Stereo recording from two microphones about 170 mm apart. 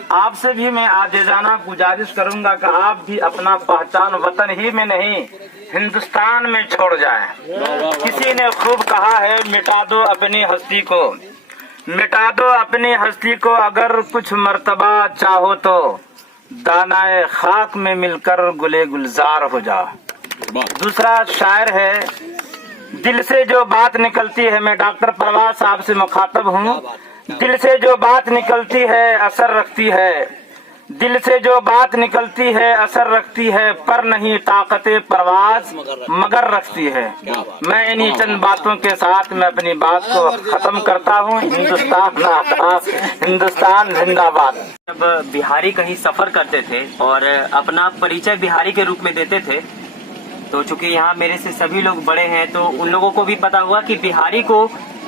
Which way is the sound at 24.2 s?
15° right (ahead or behind).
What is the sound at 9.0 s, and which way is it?
Speech, 40° left (ahead or behind).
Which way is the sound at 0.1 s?
25° right (ahead or behind).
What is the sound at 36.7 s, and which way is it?
Speech, 10° right (ahead or behind).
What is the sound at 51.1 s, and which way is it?
Speech, 40° left (ahead or behind).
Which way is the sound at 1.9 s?
35° right (ahead or behind).